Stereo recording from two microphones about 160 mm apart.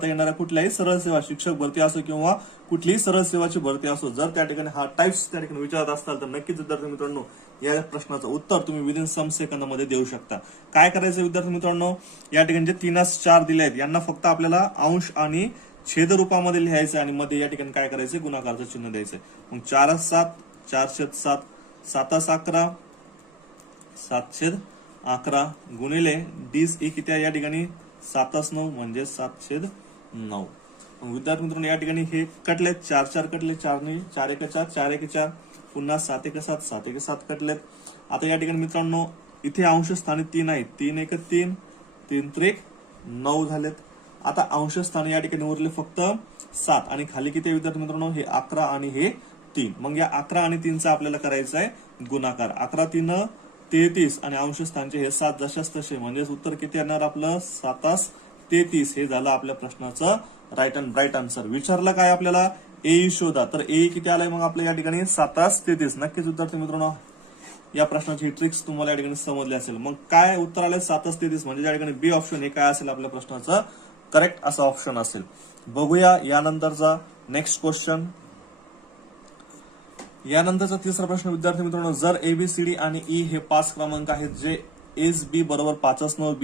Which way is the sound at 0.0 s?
40° left (ahead or behind).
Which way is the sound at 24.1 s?
45° left (ahead or behind).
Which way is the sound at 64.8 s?
15° left (ahead or behind).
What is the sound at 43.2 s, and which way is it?
Speech, 25° left (ahead or behind).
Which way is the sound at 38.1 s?
35° left (ahead or behind).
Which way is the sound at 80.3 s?
35° left (ahead or behind).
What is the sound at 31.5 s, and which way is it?
Speech, 45° left (ahead or behind).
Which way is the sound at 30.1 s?
30° left (ahead or behind).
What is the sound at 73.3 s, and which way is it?
A man's voice, 30° left (ahead or behind).